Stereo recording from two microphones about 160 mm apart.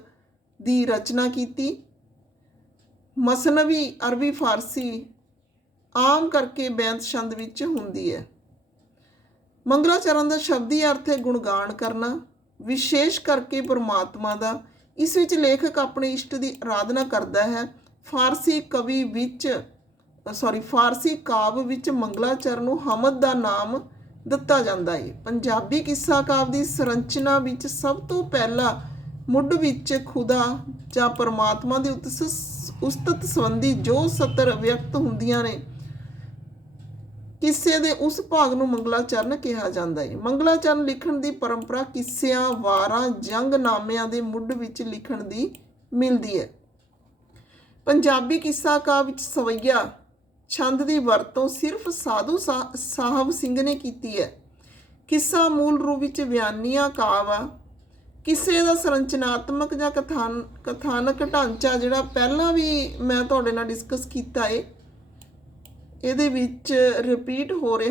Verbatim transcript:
ਦੀ ਰਚਨਾ ਕੀਤੀ। ਮਸਨਵੀ ਅਰਬੀ ਫਾਰਸੀ ਆਮ ਕਰਕੇ ਬੈਂਤ ਛੰਦ ਵਿੱਚ ਹੁੰਦੀ ਹੈ। ਮੰਗਲਾਚਰਨ ਦਾ ਸ਼ਬਦੀ ਅਰਥ ਹੈ ਗੁਣਗਾਨ ਕਰਨਾ, ਵਿਸ਼ੇਸ਼ ਕਰਕੇ ਪਰਮਾਤਮਾ ਦਾ। ਇਸ ਵਿੱਚ ਲੇਖਕ ਆਪਣੇ ਇਸ਼ਟ ਦੀ ਆਰਾਧਨਾ ਕਰਦਾ ਹੈ। ਫਾਰਸੀ ਕਵੀ ਵਿੱਚ ਸੌਰੀ ਫਾਰਸੀ ਕਾਵਿ ਵਿੱਚ ਮੰਗਲਾਚਰਨ ਨੂੰ ਹਮਦ ਦਾ ਨਾਮ ਦਿੱਤਾ ਜਾਂਦਾ ਹੈ। ਪੰਜਾਬੀ ਕਿੱਸਾ ਕਾਵਿ ਦੀ ਸੰਰਚਨਾ ਵਿੱਚ ਸਭ ਤੋਂ ਪਹਿਲਾਂ ਮੁੱਢ ਵਿੱਚ ਖੁਦਾ ਜਾਂ ਪਰਮਾਤਮਾ ਦੀ ਉਸਤਤ ਸੰਬੰਧੀ ਜੋ ਸਤਰ ਵਿਅਕਤ ਹੁੰਦੀਆਂ ਨੇ, ਕਿੱਸੇ ਦੇ ਉਸ ਭਾਗ ਨੂੰ ਮੰਗਲਾਚਰਨ ਕਿਹਾ ਜਾਂਦਾ ਹੈ। ਮੰਗਲਾਚਰਨ ਲਿਖਣ ਦੀ ਪਰੰਪਰਾ ਕਿੱਸਿਆਂ, ਵਾਰਾਂ, ਜੰਗਨਾਮਿਆਂ ਦੇ ਮੁੱਢ ਵਿੱਚ ਲਿਖਣ ਦੀ ਮਿਲਦੀ ਹੈ। ਪੰਜਾਬੀ ਕਿੱਸਾ ਕਾਵਿ ਵਿੱਚ ਸਵਈਆ ਛੰਦ ਦੀ ਵਰਤੋਂ ਸਿਰਫ ਸਾਧੂ ਸਾਹਿਬ ਸਿੰਘ ਨੇ ਕੀਤੀ ਹੈ। ਕਿੱਸਾ ਮੂਲ ਰੂਪ ਵਿੱਚ ਬਿਆਨੀਆ ਕਾਵਿ ਆ। ਕਿਸੇ ਦਾ ਸੰਰਚਨਾਤਮਕ ਜਾਂ ਕਥਾਨ ਕਥਾਨਕ ਢਾਂਚਾ ਜਿਹੜਾ ਪਹਿਲਾਂ ਵੀ ਮੈਂ ਤੁਹਾਡੇ ਨਾਲ ਡਿਸਕਸ ਕੀਤਾ ਹੈ, ਇਹਦੇ ਵਿੱਚ ਰਿਪੀਟ ਹੋ ਰਿਹਾ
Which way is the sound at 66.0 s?
10° left (ahead or behind).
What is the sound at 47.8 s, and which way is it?
A woman's voice, 10° left (ahead or behind).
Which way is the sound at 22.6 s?
15° left (ahead or behind).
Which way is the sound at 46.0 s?
15° left (ahead or behind).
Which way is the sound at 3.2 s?
20° left (ahead or behind).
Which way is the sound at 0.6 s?
20° left (ahead or behind).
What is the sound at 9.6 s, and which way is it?
Speech, 20° left (ahead or behind).